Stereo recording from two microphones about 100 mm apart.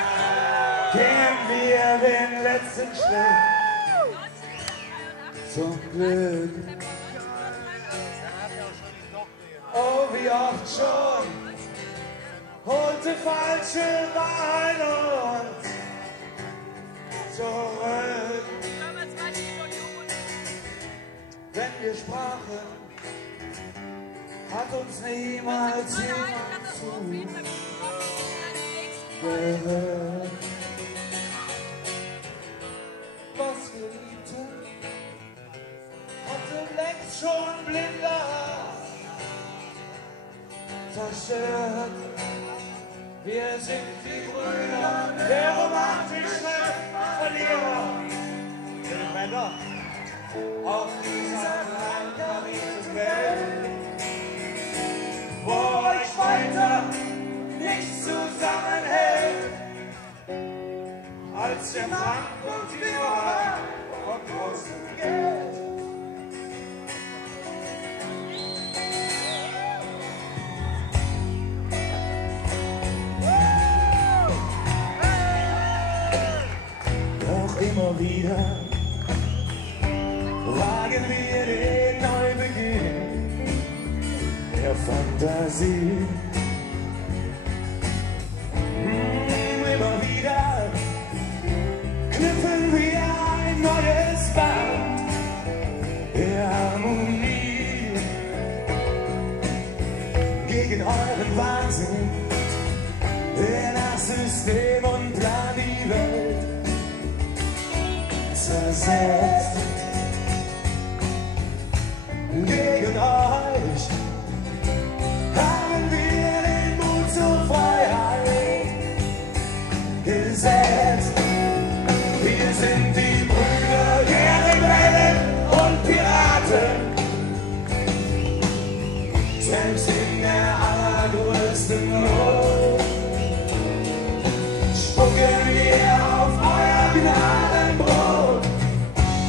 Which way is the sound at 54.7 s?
30° left (ahead or behind).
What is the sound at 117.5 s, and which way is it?
Music, 30° left (ahead or behind).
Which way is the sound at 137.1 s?
40° left (ahead or behind).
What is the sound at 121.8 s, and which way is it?
Music, 35° left (ahead or behind).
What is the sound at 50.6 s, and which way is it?
Music, 35° left (ahead or behind).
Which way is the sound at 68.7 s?
30° left (ahead or behind).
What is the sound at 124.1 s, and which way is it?
Music, 30° left (ahead or behind).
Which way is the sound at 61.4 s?
25° left (ahead or behind).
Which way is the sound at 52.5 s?
30° left (ahead or behind).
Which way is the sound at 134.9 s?
40° left (ahead or behind).